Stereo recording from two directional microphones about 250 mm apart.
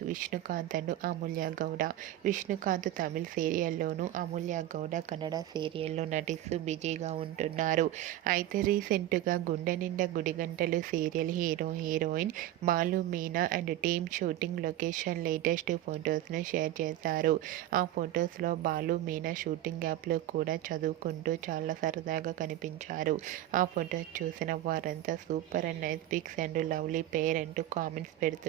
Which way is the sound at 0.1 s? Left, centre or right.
Right.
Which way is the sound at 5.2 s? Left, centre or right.
Centre.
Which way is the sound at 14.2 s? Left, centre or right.
Right.